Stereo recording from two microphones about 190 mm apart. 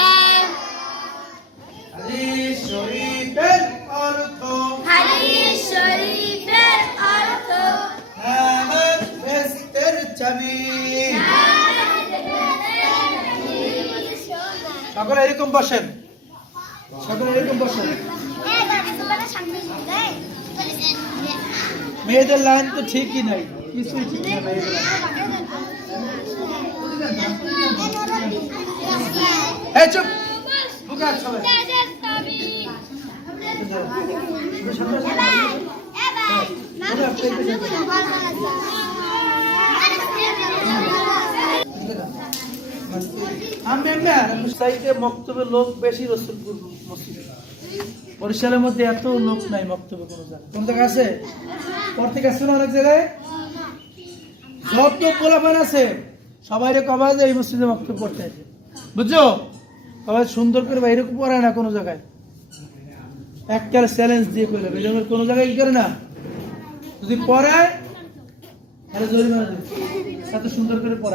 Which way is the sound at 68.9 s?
50° right (ahead or behind).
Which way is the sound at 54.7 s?
50° right (ahead or behind).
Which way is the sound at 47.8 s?
5° right (ahead or behind).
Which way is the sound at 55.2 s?
40° right (ahead or behind).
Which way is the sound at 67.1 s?
60° right (ahead or behind).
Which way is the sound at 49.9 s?
40° right (ahead or behind).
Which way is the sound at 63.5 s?
35° right (ahead or behind).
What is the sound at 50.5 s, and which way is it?
A man's voice, 50° right (ahead or behind).